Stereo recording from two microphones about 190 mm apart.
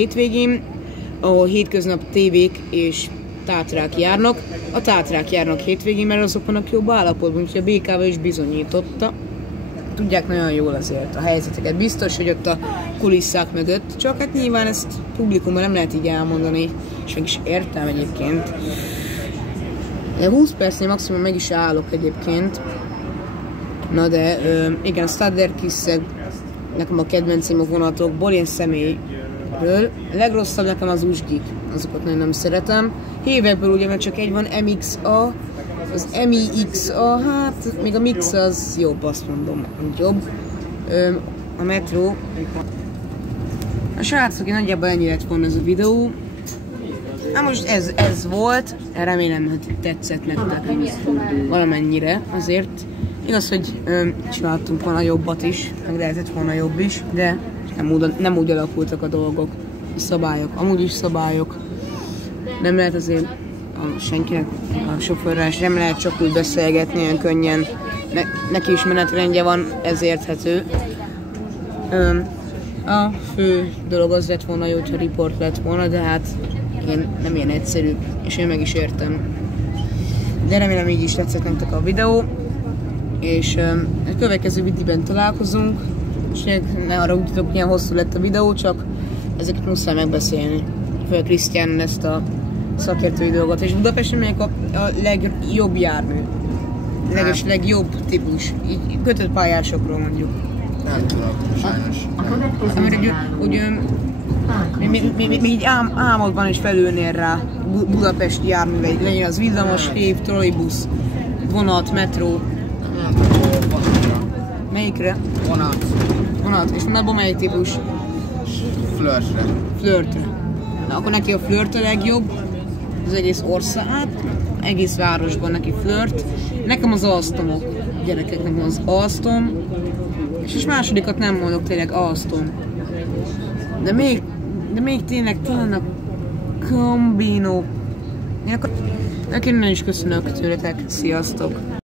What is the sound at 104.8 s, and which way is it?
Speech, 30° left (ahead or behind).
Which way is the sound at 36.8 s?
60° left (ahead or behind).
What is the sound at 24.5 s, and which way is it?
Speech, 35° left (ahead or behind).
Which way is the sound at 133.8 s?
90° left.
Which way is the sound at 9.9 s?
25° left (ahead or behind).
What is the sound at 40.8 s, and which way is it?
Speech, 60° left (ahead or behind).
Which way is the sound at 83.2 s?
30° left (ahead or behind).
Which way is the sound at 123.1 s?
30° left (ahead or behind).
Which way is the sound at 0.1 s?
45° left (ahead or behind).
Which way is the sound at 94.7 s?
35° left (ahead or behind).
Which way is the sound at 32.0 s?
55° left (ahead or behind).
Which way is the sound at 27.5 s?
50° left (ahead or behind).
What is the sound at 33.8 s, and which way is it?
Speech, 35° left (ahead or behind).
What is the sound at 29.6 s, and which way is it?
Speech, 55° left (ahead or behind).